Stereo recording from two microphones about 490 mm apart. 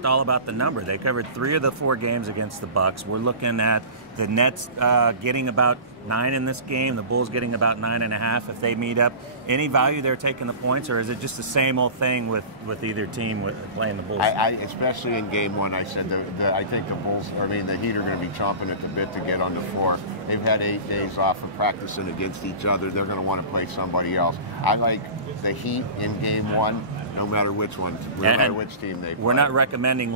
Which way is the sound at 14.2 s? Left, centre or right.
Left.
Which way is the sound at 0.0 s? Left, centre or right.
Right.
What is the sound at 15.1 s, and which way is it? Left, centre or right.
Speech, left.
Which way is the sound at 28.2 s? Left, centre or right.
Right.